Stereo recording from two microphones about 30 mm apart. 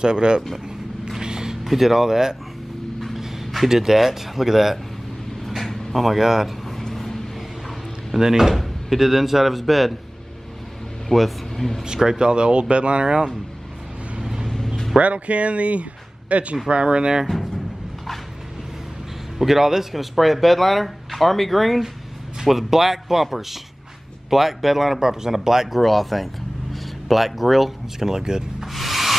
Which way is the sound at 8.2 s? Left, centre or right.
Centre.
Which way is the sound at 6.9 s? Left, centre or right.
Centre.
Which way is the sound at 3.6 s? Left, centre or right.
Centre.